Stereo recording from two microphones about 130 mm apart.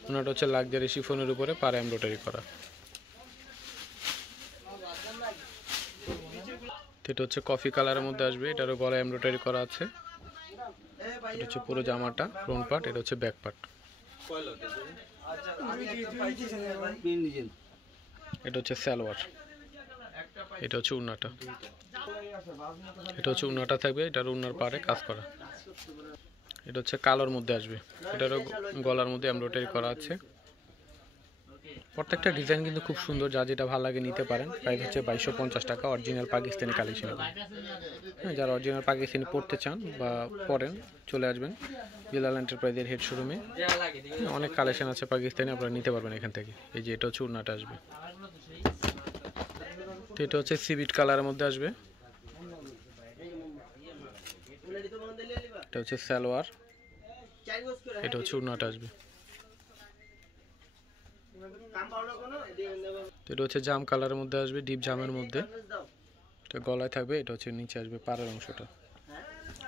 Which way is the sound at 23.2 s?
5° right (ahead or behind).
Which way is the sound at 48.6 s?
45° left (ahead or behind).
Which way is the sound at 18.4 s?
Centre (ahead or behind).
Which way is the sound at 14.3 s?
50° left (ahead or behind).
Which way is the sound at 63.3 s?
5° right (ahead or behind).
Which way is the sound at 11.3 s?
15° right (ahead or behind).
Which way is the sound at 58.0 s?
10° right (ahead or behind).